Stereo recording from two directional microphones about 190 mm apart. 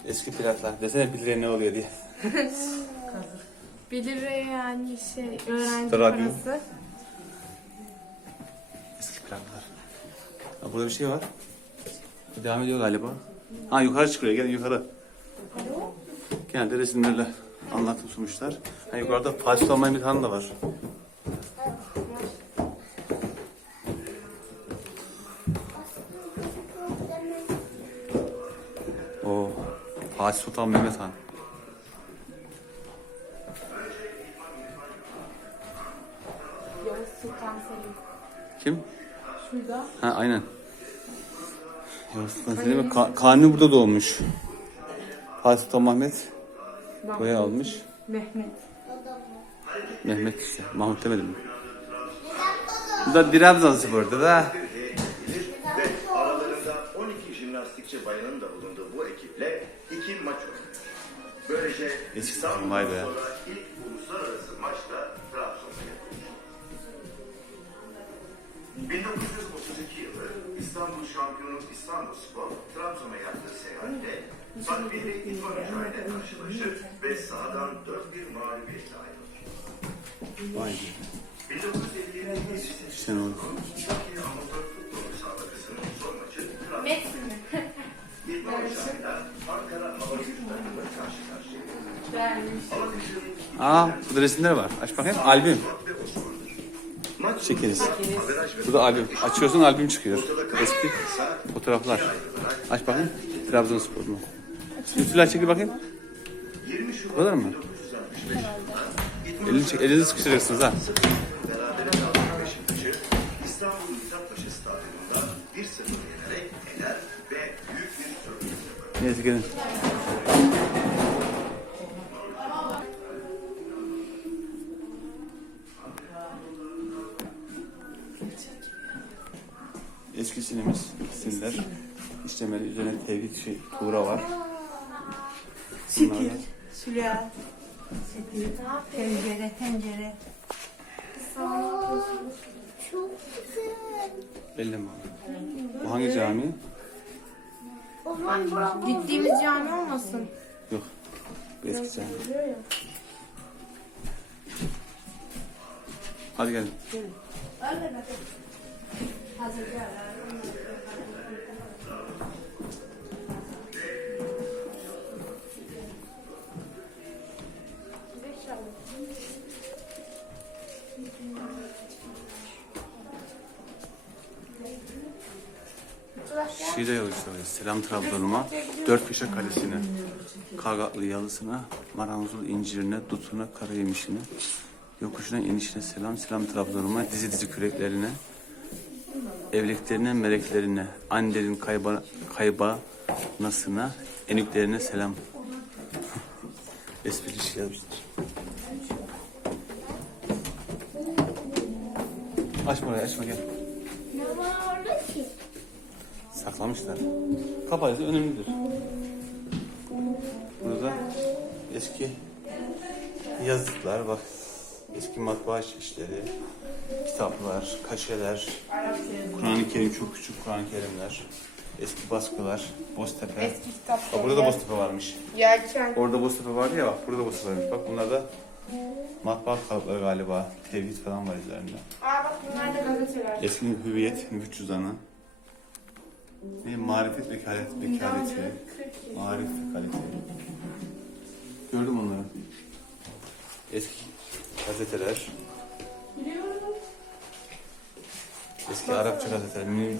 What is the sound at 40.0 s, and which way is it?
Speech, 10° right (ahead or behind).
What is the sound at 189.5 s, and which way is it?
Speech, 5° left (ahead or behind).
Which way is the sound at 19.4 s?
10° right (ahead or behind).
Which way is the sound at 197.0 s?
Centre (ahead or behind).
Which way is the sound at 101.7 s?
Centre (ahead or behind).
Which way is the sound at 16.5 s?
10° right (ahead or behind).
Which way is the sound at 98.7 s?
5° right (ahead or behind).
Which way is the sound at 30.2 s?
Centre (ahead or behind).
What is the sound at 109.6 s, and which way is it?
A man's voice, centre (ahead or behind).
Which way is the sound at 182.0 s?
5° left (ahead or behind).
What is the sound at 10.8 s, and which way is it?
A man's voice, 15° right (ahead or behind).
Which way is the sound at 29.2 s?
10° right (ahead or behind).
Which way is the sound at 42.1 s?
5° right (ahead or behind).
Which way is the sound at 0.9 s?
10° right (ahead or behind).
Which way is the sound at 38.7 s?
10° right (ahead or behind).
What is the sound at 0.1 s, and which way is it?
A man's voice, 25° right (ahead or behind).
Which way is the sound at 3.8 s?
Centre (ahead or behind).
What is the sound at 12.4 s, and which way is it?
A man's voice, 25° right (ahead or behind).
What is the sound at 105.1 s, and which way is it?
A man's voice, centre (ahead or behind).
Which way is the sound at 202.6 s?
10° right (ahead or behind).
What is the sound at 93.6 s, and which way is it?
A man's voice, centre (ahead or behind).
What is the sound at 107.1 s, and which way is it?
Speech, 10° left (ahead or behind).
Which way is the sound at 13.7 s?
5° right (ahead or behind).